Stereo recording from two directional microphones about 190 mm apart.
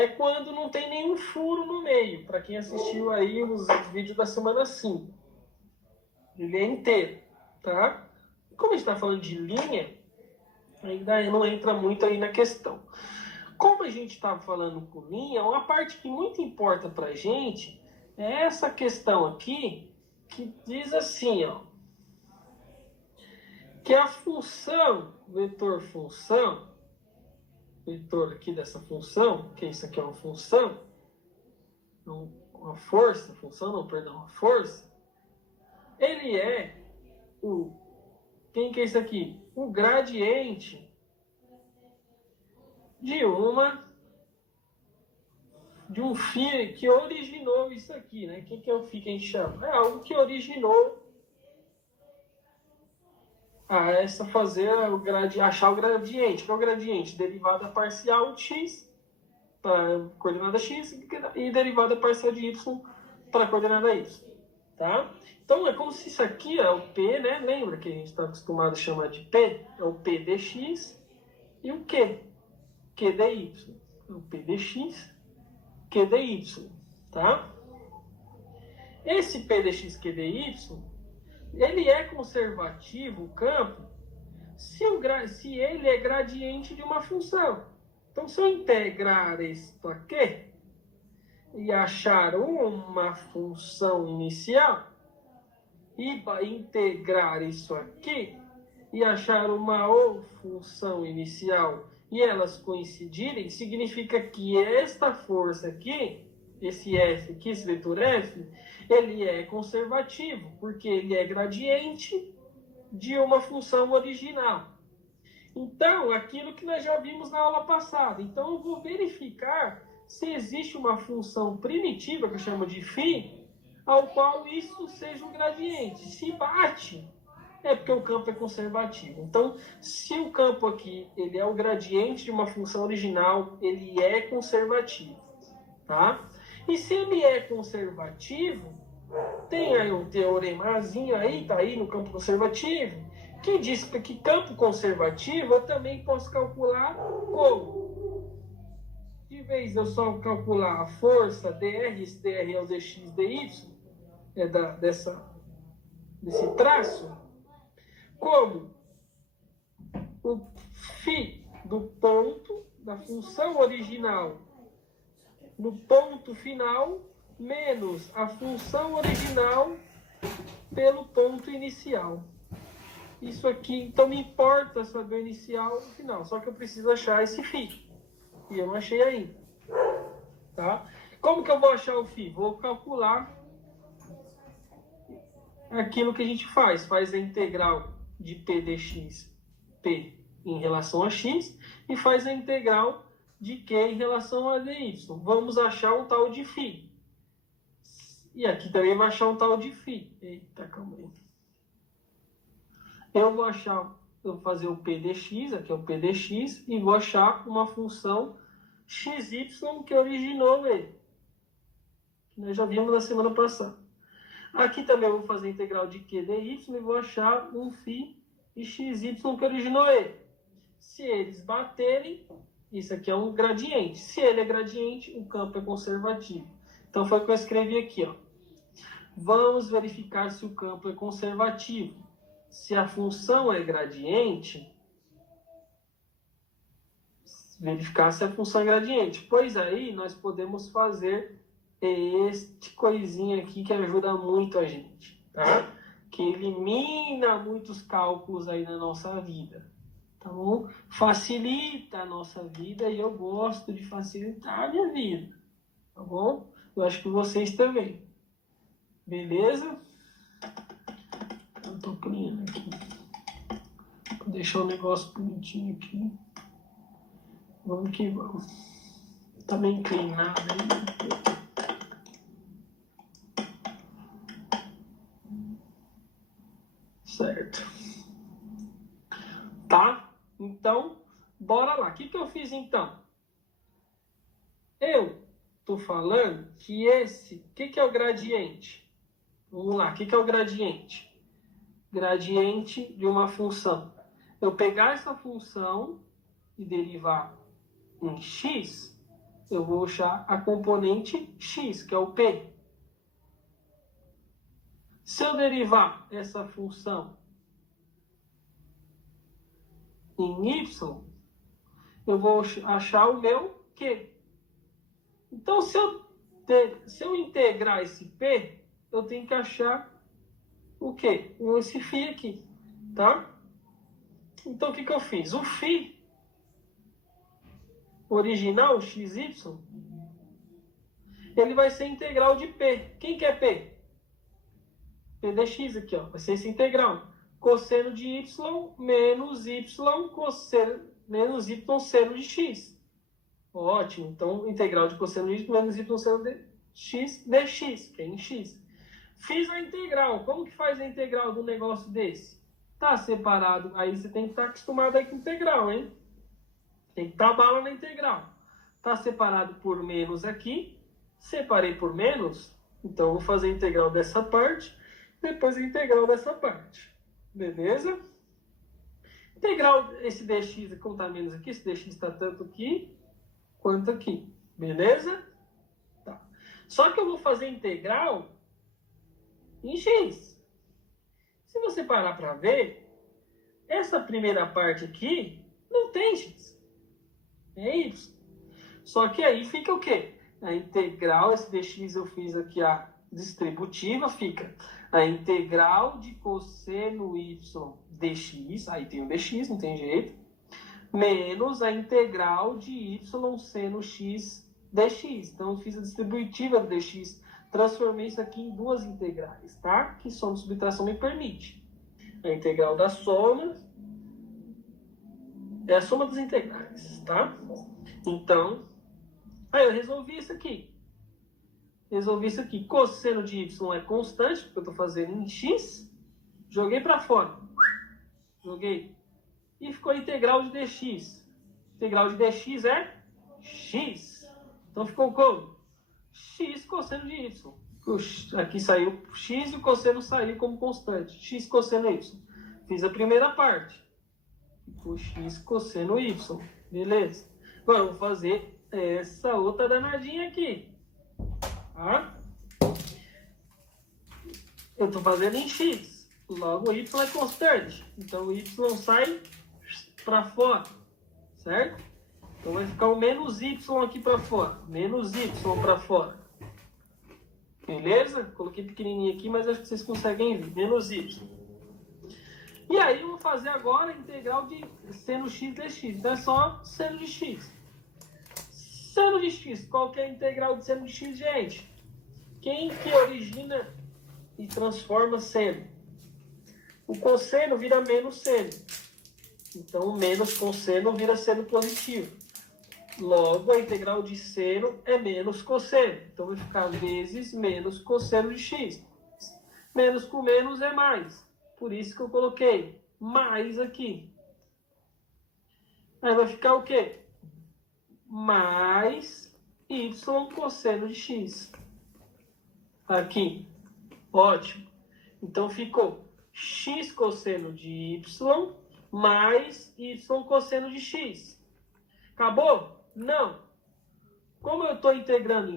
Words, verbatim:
é quando não tem nenhum furo no meio. Para quem assistiu aí os vídeos da semana cinco. Ele é inteiro, tá? Como a gente está falando de linha, ainda não entra muito aí na questão. Como a gente estava falando com linha, uma parte que muito importa para a gente é essa questão aqui, que diz assim, ó, que a função, vetor função, vetor aqui dessa função, que isso aqui é uma função, uma força, função não, perdão, uma força, ele é o, quem que é isso aqui? O gradiente de uma, de um φ que originou isso aqui, né? O que, que é o φ que a gente chama? É algo que originou a essa fazer o gradi, achar o gradiente. Que é o gradiente? Derivada parcial de x para coordenada x e derivada parcial de y para coordenada y. Tá? Então é como se isso aqui é o P, né? Lembra que a gente está acostumado a chamar de P? É o P dx e o Q. Q dy. O P dx, Q dy. Tá? Esse P dx, Q dy, ele é conservativo, o campo, se, o, se ele é gradiente de uma função. Então, se eu integrar isto aqui e achar uma função inicial, e integrar isso aqui e achar uma outra função inicial e elas coincidirem, significa que esta força aqui, esse F aqui, esse vetor F, ele é conservativo, porque ele é gradiente de uma função original. Então, aquilo que nós já vimos na aula passada. Então, eu vou verificar se existe uma função primitiva, que eu chamo de φ, ao qual isso seja um gradiente. Se bate, é porque o campo é conservativo. Então, se o campo aqui ele é o gradiente de uma função original, ele é conservativo. Tá? E se ele é conservativo, tem aí um teoremazinho aí, tá aí no campo conservativo, que diz que campo conservativo eu também posso calcular como? De vez eu só calcular a força dr, esse dr é o dx, dy, é da, dessa, desse traço, como o φ do ponto da função original no ponto final menos a função original pelo ponto inicial. Isso aqui, então me importa saber o inicial e o final, só que eu preciso achar esse φ. E eu não achei ainda. Tá? Como que eu vou achar o φ? Vou calcular aquilo que a gente faz. Faz a integral de P dx, P em relação a x, e faz a integral de Q em relação a dy. Vamos achar um tal de φ. E aqui também vai achar um tal de φ. Eita, calma aí. Eu vou achar, eu vou fazer o P dx, aqui é o P dx, e vou achar uma função xy que originou ele. Que nós já vimos na semana passada. Aqui também eu vou fazer a integral de Q dy e vou achar um φ e xy que originou ele. Se eles baterem, isso aqui é um gradiente. Se ele é gradiente, o campo é conservativo. Então foi o que eu escrevi aqui, ó. Vamos verificar se o campo é conservativo. Se a função é gradiente, verificar se a função é gradiente. Pois aí nós podemos fazer este coisinha aqui que ajuda muito a gente, tá? Que elimina muitos cálculos aí na nossa vida, tá bom? Facilita a nossa vida e eu gosto de facilitar a minha vida, tá bom? Eu acho que vocês também. Beleza? Eu tô criando aqui. Vou deixar o negócio bonitinho aqui. Vamos que vamos. Tá bem inclinado aí. Certo. Tá? Então, bora lá. O que, que eu fiz então? Eu tô falando que esse... O que, que é o gradiente? Vamos lá. O que, que é o gradiente? Gradiente de uma função. Eu pegar essa função e derivar em x, eu vou achar a componente x, que é o p. Se eu derivar essa função em y, eu vou achar o meu q. Então, se eu, ter, se eu integrar esse p, eu tenho que achar o quê? Esse φ aqui, tá? Então, o que, que eu fiz? O φ original, xy, ele vai ser integral de p. Quem que é p? P dx aqui, ó. Vai ser esse integral. Cosseno de y menos y cosseno, menos y seno de x. Ótimo. Então, integral de cosseno de y menos y seno de x dx, que é em x. Fiz a integral. Como que faz a integral do negócio desse? Tá separado. Aí você tem que estar acostumado aí com integral, hein? Tem que estar bala na integral. Tá separado por menos aqui. Separei por menos. Então, vou fazer a integral dessa parte. Depois a integral dessa parte. Beleza? Integral, esse dx, como está menos aqui, esse dx está tanto aqui quanto aqui. Beleza? Tá. Só que eu vou fazer integral em x. Se você parar para ver, essa primeira parte aqui não tem x. É y. Só que aí fica o quê? A integral, esse dx eu fiz aqui a distributiva, fica a integral de cosseno y dx, aí tem o dx, não tem jeito, menos a integral de y seno x dx. Então eu fiz a distributiva do dx, transformei isso aqui em duas integrais, tá? Que soma e subtração me permite. A integral da soma é a soma das integrais, tá? Então, aí eu resolvi isso aqui. Resolvi isso aqui. Cosseno de y é constante, porque eu estou fazendo em x. Joguei para fora. Joguei. E ficou a integral de dx. Integral de dx é x. Então ficou como? X cosseno de y. Aqui saiu x e o cosseno saiu como constante. X cosseno y. Fiz a primeira parte. Ficou x cosseno y. Beleza. Agora eu vou fazer essa outra danadinha aqui. Tá? Eu estou fazendo em x. Logo, y é constante. Então, o y sai para fora. Certo? Então, vai ficar o menos y aqui para fora. Menos y para fora. Beleza? Coloquei pequenininho aqui, mas acho que vocês conseguem ver. Menos y. E aí, eu vou fazer agora a integral de seno x dx. Então, é só seno de x. Seno de x. Qual que é a integral de seno de x, gente? Quem que origina e transforma seno? O cosseno vira menos seno. Então, menos cosseno vira seno positivo. Logo, a integral de seno é menos cosseno. Então, vai ficar vezes menos cosseno de x. Menos com menos é mais. Por isso que eu coloquei mais aqui. Aí vai ficar o quê? Mais y cosseno de x. Aqui. Ótimo. Então ficou x cosseno de y mais y cosseno de x. Acabou? Não. Como eu estou integrando em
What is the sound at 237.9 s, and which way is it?
Speech, 40° left (ahead or behind).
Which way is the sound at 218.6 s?
40° left (ahead or behind).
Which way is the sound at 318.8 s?
35° left (ahead or behind).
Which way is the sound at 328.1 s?
40° left (ahead or behind).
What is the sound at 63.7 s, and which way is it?
Speech, 40° left (ahead or behind).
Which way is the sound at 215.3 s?
35° left (ahead or behind).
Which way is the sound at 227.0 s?
45° left (ahead or behind).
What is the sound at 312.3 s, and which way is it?
Speech, 35° left (ahead or behind).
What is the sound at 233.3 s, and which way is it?
Speech, 35° left (ahead or behind).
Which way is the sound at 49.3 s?
40° left (ahead or behind).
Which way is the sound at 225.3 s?
40° left (ahead or behind).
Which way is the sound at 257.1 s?
40° left (ahead or behind).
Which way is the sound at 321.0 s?
40° left (ahead or behind).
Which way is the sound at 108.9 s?
40° left (ahead or behind).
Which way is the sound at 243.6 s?
40° left (ahead or behind).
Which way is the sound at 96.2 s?
40° left (ahead or behind).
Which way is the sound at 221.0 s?
40° left (ahead or behind).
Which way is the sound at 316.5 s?
40° left (ahead or behind).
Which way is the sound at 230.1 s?
40° left (ahead or behind).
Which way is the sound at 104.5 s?
35° left (ahead or behind).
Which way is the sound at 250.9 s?
40° left (ahead or behind).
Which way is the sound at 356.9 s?
40° left (ahead or behind).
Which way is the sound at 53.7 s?
40° left (ahead or behind).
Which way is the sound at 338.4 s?
35° left (ahead or behind).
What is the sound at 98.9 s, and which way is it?
Speech, 40° left (ahead or behind).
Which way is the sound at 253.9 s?
35° left (ahead or behind).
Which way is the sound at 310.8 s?
30° left (ahead or behind).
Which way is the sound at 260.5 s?
40° left (ahead or behind).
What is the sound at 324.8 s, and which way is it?
Speech, 40° left (ahead or behind).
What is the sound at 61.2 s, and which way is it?
Speech, 35° left (ahead or behind).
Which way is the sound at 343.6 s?
35° left (ahead or behind).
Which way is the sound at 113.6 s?
45° left (ahead or behind).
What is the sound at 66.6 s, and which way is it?
Speech, 35° left (ahead or behind).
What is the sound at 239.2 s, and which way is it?
Speech, 35° left (ahead or behind).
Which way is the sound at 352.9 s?
40° left (ahead or behind).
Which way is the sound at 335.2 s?
35° left (ahead or behind).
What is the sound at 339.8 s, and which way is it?
Speech, 40° left (ahead or behind).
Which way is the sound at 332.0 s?
40° left (ahead or behind).